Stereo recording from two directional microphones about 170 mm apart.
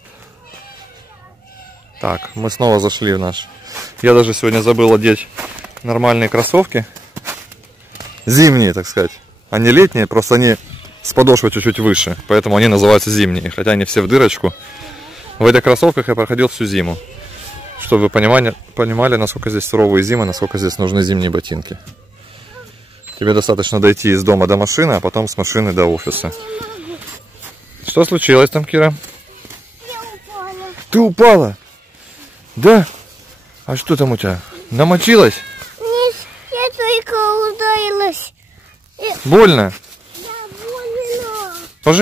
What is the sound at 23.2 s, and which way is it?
Speech, 25° right (ahead or behind).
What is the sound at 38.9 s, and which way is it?
Speech, 20° right (ahead or behind).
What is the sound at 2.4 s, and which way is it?
Speech, 25° right (ahead or behind).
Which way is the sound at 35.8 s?
25° right (ahead or behind).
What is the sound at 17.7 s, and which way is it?
Speech, 10° right (ahead or behind).